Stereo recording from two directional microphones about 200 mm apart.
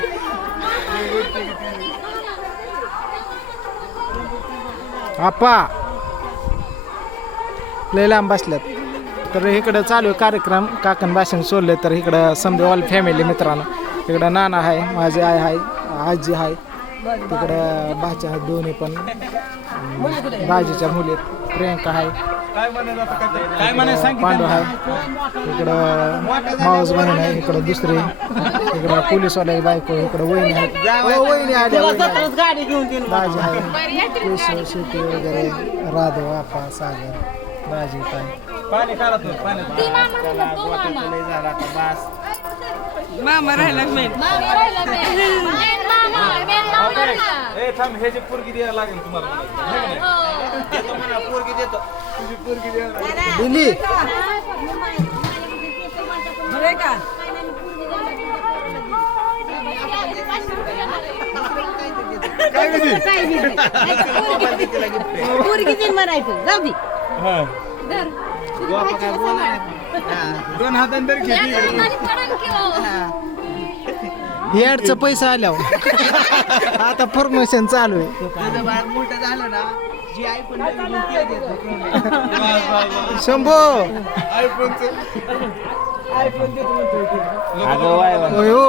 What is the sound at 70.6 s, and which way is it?
A man's voice, 45° right (ahead or behind).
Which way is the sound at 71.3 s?
55° left (ahead or behind).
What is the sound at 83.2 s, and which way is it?
A man's voice, 5° left (ahead or behind).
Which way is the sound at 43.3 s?
45° left (ahead or behind).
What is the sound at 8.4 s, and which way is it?
Speech, 15° right (ahead or behind).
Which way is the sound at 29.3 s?
5° right (ahead or behind).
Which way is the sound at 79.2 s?
45° left (ahead or behind).